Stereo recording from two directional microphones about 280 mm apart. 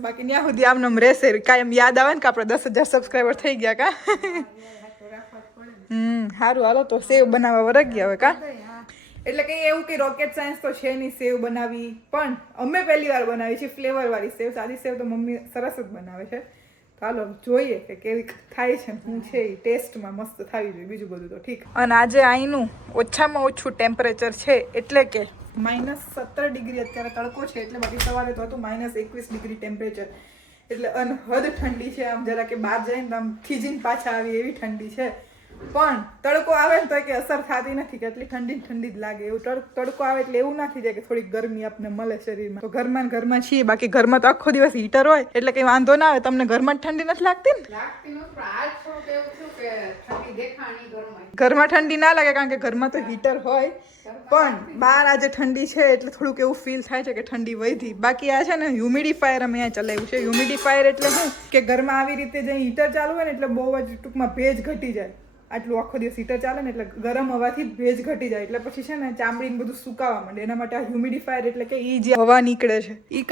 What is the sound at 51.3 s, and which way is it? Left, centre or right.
A woman's voice, centre.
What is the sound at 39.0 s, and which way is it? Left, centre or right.
A woman's voice, centre.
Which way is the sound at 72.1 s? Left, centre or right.
Centre.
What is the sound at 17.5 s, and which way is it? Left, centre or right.
Speech, centre.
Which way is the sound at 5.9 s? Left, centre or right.
Centre.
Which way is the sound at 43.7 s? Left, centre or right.
Centre.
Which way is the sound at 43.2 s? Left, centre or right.
Right.